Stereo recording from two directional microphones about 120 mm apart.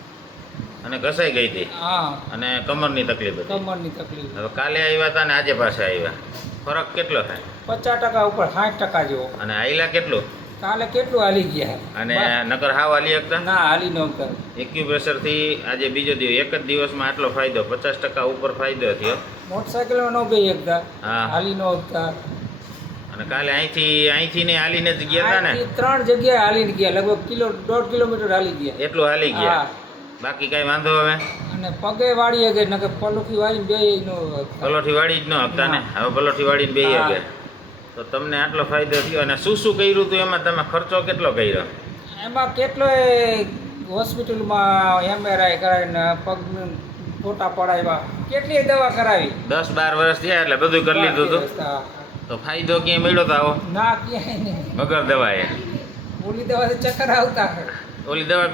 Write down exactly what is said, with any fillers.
અને ઘસાઈ ગઈ હતી. હા. અને કમરની તકલીફ હતી. કમરની તકલીફ. હવે કાલે આવ્યા હતા ને આજે પાછા આવ્યા, ફરક કેટલો થાય? પચાસ ટકા ઉપર સાઠ ટકા જેવો. અને હાઈલા કેટલું? કાલે કેટલું હાલી ગયા. અને નકર હાવ હાલી શકતા? ના, હાલી ન કર. એક્યુપ્રેશર થી આજે બીજો દિવસ, એક જ દિવસમાં આટલો ફાયદો, પચાસ ટકા ઉપર ફાયદો થયો. મોટરસાઇકલમાં ન ગઈ શકતા, હાલી ન શકતા. અને કાલે અહીંથી અહીંથી ને હાલીને જ ગયા હતા ને? ત્રણ જગ્યાએ હાલીને ગયા, લગભગ કિલો દોઢ કિલોમીટર હાલી ગયા. એટલું હાલી ગયા? બાકી કઈ વાંધો હવે? અને પગે વાળી હગે, નકર પલોઠી વાળીને બે નો પલોઠી વાળી જ ન હકતા ને, હવે પલોઠી વાળીને બે હગે. તો તમને આટલો ફાયદો થયો. અને શું શું કર્યું હતું એમાં? તમે ખર્ચો કેટલો કર્યો એમાં? કેટલો હોસ્પિટલમાં એમઆરઆઈ કરાવીને પગ ફોટા પડાવ્યા, કેટલી દવા કરાવી. દસ બાર વર્ષ થયા એટલે બધું કરી લીધું હતું. તો ફાયદો ક્યાંય મળ્યો તો આવો? ના, ક્યાંય નહીં. વગર દવાએ? ઓલી દવા ચક્કર આવતા. ઓલી દવા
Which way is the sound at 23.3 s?
10° right (ahead or behind).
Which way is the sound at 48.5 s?
5° right (ahead or behind).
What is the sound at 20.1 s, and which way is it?
A man's voice, centre (ahead or behind).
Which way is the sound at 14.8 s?
10° right (ahead or behind).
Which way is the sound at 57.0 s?
10° right (ahead or behind).